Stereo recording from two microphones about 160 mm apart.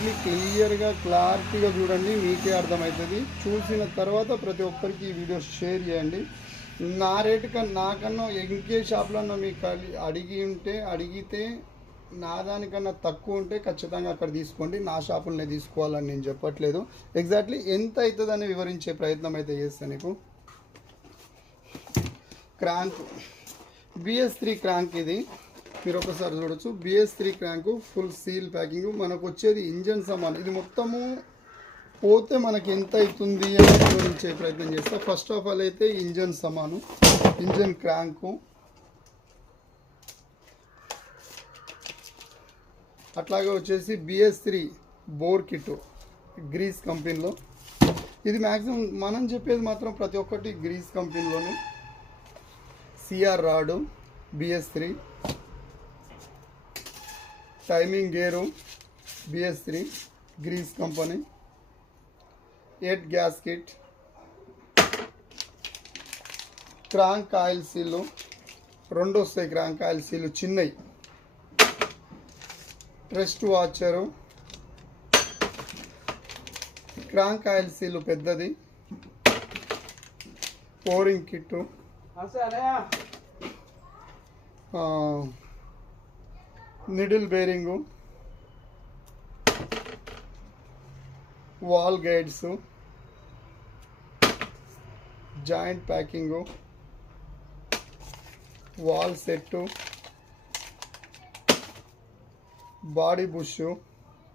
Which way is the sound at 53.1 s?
15° right (ahead or behind).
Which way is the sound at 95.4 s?
10° right (ahead or behind).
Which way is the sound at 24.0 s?
10° right (ahead or behind).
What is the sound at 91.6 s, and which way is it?
Speech, 10° right (ahead or behind).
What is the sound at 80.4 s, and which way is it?
Camera, 5° right (ahead or behind).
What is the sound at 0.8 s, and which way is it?
Speech, 15° right (ahead or behind).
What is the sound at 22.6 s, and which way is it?
Speech, centre (ahead or behind).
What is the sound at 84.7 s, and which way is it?
Speech, 10° right (ahead or behind).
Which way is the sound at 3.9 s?
15° right (ahead or behind).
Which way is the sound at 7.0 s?
10° right (ahead or behind).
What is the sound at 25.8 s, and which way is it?
Speech, 15° right (ahead or behind).